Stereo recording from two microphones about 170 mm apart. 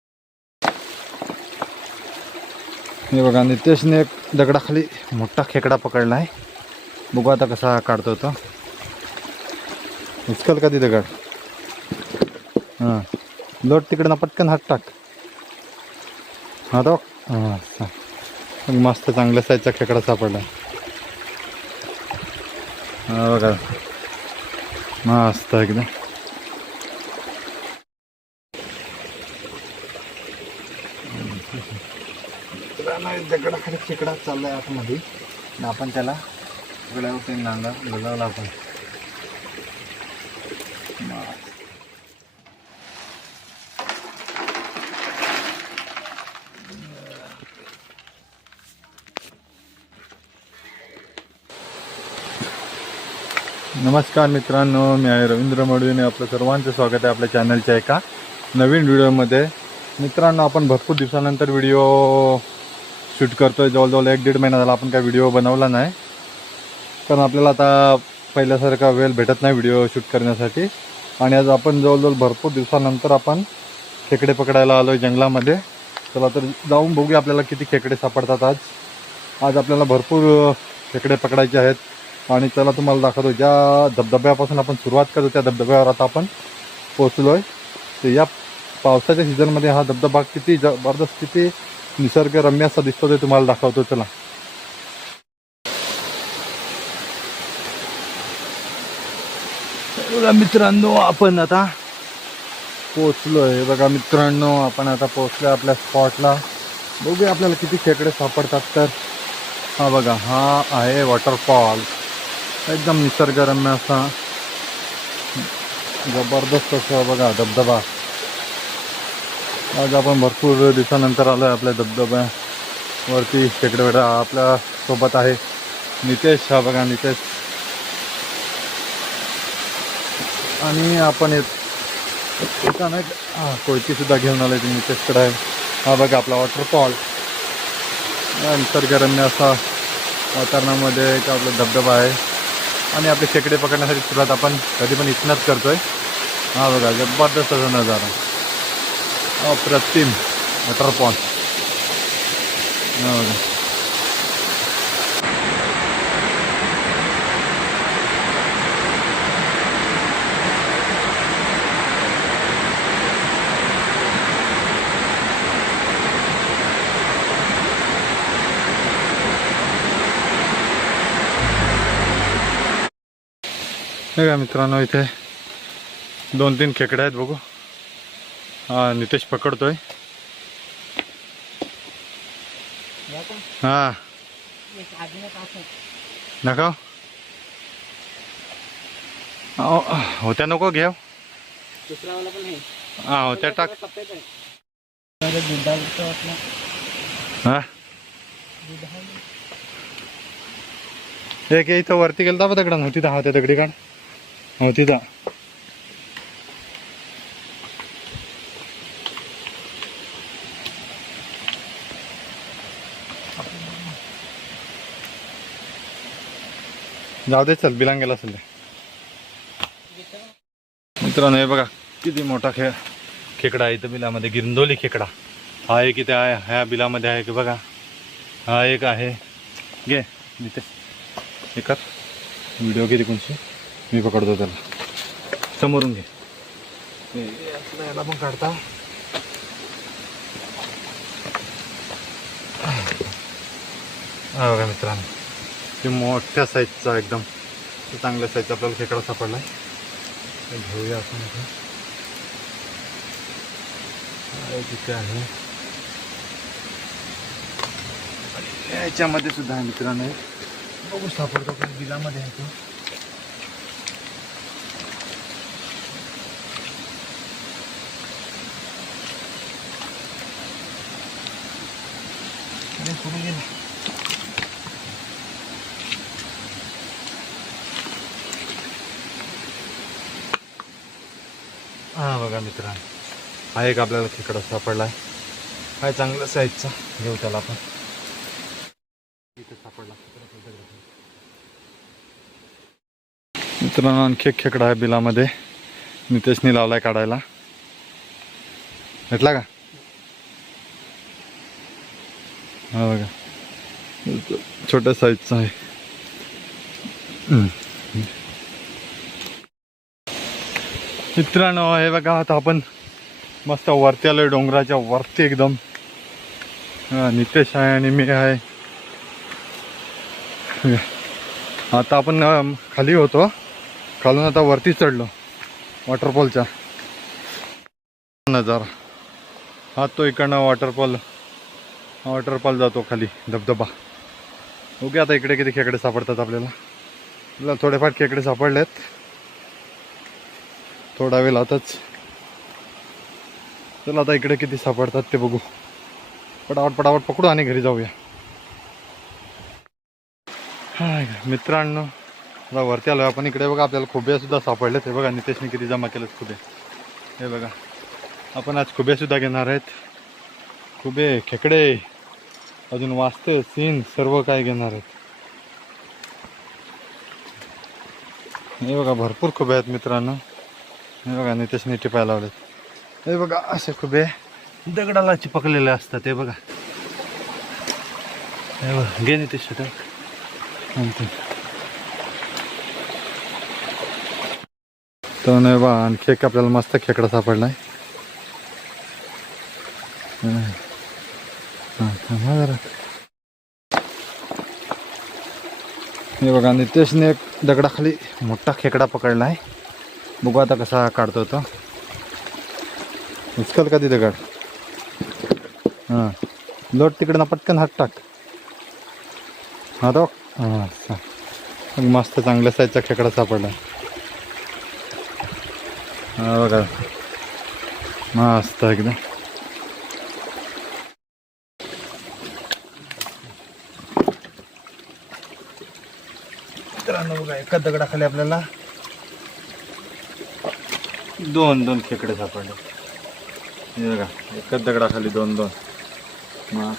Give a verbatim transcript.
हे बघा नितेशने एक दगडाखाली मोठा खेकडा पकडला आहे. बघू आता कसा काढतो तो. उचकल का ती दगड. हां लोट तिकडनं पटकन हात टाक. हा तो हां मस्त चांगल्या साईजचा खेकडा सापडला. हा बघा मस्त एकदम. दगडाखाली खेकडा चाललाय आतमध्ये. आपण त्याला दगडावरती नांगा लगावला आपण. नमस्कार मित्रांनो, मी आहे रवींद्र मडवीने. आपलं सर्वांचं स्वागत आहे आपल्या चॅनलच्या एका नवीन व्हिडिओमध्ये. मित्रांनो, आपण भरपूर दिवसानंतर व्हिडिओ शूट करतोय. जवळजवळ एक दीड महिना झाला आपण काय व्हिडिओ बनवला नाही, कारण आपल्याला आता पहिल्यासारखा वेळ भेटत नाही व्हिडिओ शूट करण्यासाठी. आणि आज आपण जवळजवळ भरपूर दिवसानंतर आपण खेकडे पकडायला आलो आहे जंगलामध्ये. चला तर जाऊन बघूया आपल्याला किती खेकडे सापडतात आज. आज आपल्याला भरपूर खेकडे पकडायचे आहेत. आणि चला तुम्हाला दाखवतो, ज्या धबधब्यापासून आपण सुरुवात करतो त्या धबधब्यावर आता आपण पोचलो आहे. तर या पावसाच्या सीझनमध्ये हा धबधबा किती जबरदस्त, किती निसर्गरम्य असा दिसतो ते तुम्हाला दाखवतो. चला बघा मित्रांनो, आपण आता पोचलो आहे. बघा मित्रांनो, आपण आता पोचलो आपल्या स्पॉटला. बघूया आपल्याला किती खेकडे सापडतात. तर हा बघा, हा आहे वॉटरफॉल. एकदम निसर्गरम्य असा जबरदस्त असा बघा धबधबा. आज आपण भरपूर दिवसानंतर आलो आहे आपल्या धबधब्यावरती खेकडे वेळा. आपल्या सोबत आहे नितेश. हा बघा नितेश. आणि आपण येत नाही हां कोयती सुद्धा घेऊन आलो आहे नितेशकडे आहे. हा बघा आपला वॉटरफॉल. निसर्गरम्य असा वातावरणामध्ये एक आपला धबधबा आहे. आणि आपले खेकडे पकडण्यासाठी सुरुवात आपण कधी पण इथनंच करतोय. हा बघा जबरदस्त असा नजारा, अप्रतिम वॉटरफॉल. हा बघा हे का मित्रांनो, इथे दोन तीन खेकडे आहेत. बघू. हा नितेश पकडतोय. हा नका होत्या नको घेऊ. हा होत्या टाक. हा एक इथं वरती गेलं तर दगडा नव्हती. हा त्या दगडी काढ होती दा. जाऊ दे, चल बिलांग गेला असेल. मित्रांनो हे बघा किती मोठा खे खेकडा आहे इथं बिलामध्ये, गिरंदोली खेकडा हा एक इथे आहे, ह्या बिलामध्ये आहे की बघा, हा एक आहे. घे इथे एका व्हिडिओ किती कोणची मी पकडतो त्याला, समोरून घे याला पण काढता. हा बघा मित्रांनो ते मोठ्या साईजचा एकदम चांगल्या साईजचा आपल्याला खेकडा सापडला आहे. घेऊया आपण तिथे आहे. याच्यामध्ये सुद्धा आहे मित्रांनो, बघू सापडतो पण बिलामध्ये आहे तो. पुढे गेला हा बघा मित्रांनो, हा एक आपल्याला खेकडा सापडला आहे. काय चांगला साईजचा, घेऊ त्याला आपण. इथे सापडला मित्रांनो, आणखी एक खेकडा आहे बिलामध्ये, नितेशने लावलाय काढायला. भेटला का? हा बघा छोट्या साईजचा आहे. मित्रांनो हे बघा, आता आपण मस्त वरती आलोय, डोंगराच्या वरती एकदम. नितेश आहे आणि मी आहे. आता आपण खाली होतो, खालून आता वरती चढलो वॉटरफॉलच्या. नजारा हा तो इकडनं वॉटरफॉल वॉटरफॉल जातो खाली, धबधबा. ओके आता इकडे किती खेकडे सापडतात आपल्याला. थोडेफार खेकडे सापडलेत, थोडा वेळ आताच. चला आता इकडे किती सापडतात ते बघू. पटापट पटापट पकडू आणि घरी जाऊया. हा मित्रांनो आता वरती आलो आपण. इकडे बघा आपल्याला खुबे सुद्धा सापडलेत. हे बघा नितेशने किती जमा केलेत खुबे. हे बघा आपण आज खुबे सुद्धा घेणार आहेत. खुबे, खेकडे, अजून वास्ते, सीन सर्व काय घेणार आहेत. हे बघा भरपूर खुबे आहेत मित्रांनो. हे बघा नितेशने टिपायला लावलेत. हे बघा असे खुबे दगडाला चिपकलेले असतात. हे बघा हे बघा, घे नितेश तो नाही बा. आणखी एक आपल्याला मस्त खेकडा सापडलाय. हे बघा नितेशने एक दगडाखाली मोठा खेकडा पकडलाय. बघू आता कसा काढतो तो. उचकल का ती दगड. हां लोट तिकडे ना, पटकन हात टाक. हा तो हां मस्त चांगल्या साईजचा खेकडा सापडला. हा बघा मस्त एकदम. मित्रांनो बघा एका दगडाखाली आपल्याला दोन दोन खेकडे सापडले. हे बघा एकाच दगडाखाली दोन दोन.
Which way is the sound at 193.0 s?
Centre (ahead or behind).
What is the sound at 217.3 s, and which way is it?
Speech, 45° left (ahead or behind).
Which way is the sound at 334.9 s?
5° left (ahead or behind).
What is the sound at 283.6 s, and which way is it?
Speech, 5° left (ahead or behind).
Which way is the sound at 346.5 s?
15° left (ahead or behind).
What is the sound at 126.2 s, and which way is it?
Speech, centre (ahead or behind).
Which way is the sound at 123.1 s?
15° left (ahead or behind).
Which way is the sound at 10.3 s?
15° right (ahead or behind).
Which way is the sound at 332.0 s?
Centre (ahead or behind).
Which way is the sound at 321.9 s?
10° left (ahead or behind).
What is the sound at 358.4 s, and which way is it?
Speech, 5° right (ahead or behind).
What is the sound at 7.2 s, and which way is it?
Speech, 15° right (ahead or behind).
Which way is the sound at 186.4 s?
20° left (ahead or behind).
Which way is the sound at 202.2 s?
30° left (ahead or behind).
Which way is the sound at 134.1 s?
5° left (ahead or behind).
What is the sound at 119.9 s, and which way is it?
Speech, 15° left (ahead or behind).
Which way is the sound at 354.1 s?
20° left (ahead or behind).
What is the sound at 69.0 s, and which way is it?
Speech, 10° left (ahead or behind).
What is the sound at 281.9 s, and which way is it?
Speech, centre (ahead or behind).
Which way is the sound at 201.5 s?
15° left (ahead or behind).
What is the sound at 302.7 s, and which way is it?
Speech, centre (ahead or behind).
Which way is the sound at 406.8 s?
15° right (ahead or behind).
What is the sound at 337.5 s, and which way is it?
Speech, 20° left (ahead or behind).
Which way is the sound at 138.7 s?
5° left (ahead or behind).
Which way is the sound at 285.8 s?
10° left (ahead or behind).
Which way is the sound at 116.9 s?
15° left (ahead or behind).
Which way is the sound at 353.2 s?
25° left (ahead or behind).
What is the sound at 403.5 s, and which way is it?
Speech, 15° right (ahead or behind).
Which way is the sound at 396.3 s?
5° left (ahead or behind).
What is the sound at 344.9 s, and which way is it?
Speech, 15° left (ahead or behind).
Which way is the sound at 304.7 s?
Centre (ahead or behind).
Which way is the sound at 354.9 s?
Centre (ahead or behind).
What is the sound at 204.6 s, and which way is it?
Speech, 60° left (ahead or behind).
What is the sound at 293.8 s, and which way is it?
Speech, 5° left (ahead or behind).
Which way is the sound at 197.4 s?
Centre (ahead or behind).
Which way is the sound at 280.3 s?
20° right (ahead or behind).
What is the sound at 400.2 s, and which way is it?
Speech, 15° right (ahead or behind).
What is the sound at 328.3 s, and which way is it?
Speech, 5° left (ahead or behind).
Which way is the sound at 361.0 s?
30° left (ahead or behind).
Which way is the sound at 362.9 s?
35° left (ahead or behind).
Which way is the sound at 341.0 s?
20° left (ahead or behind).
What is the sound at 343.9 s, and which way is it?
Speech, 10° left (ahead or behind).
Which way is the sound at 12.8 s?
20° right (ahead or behind).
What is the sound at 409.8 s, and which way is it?
Speech, 10° right (ahead or behind).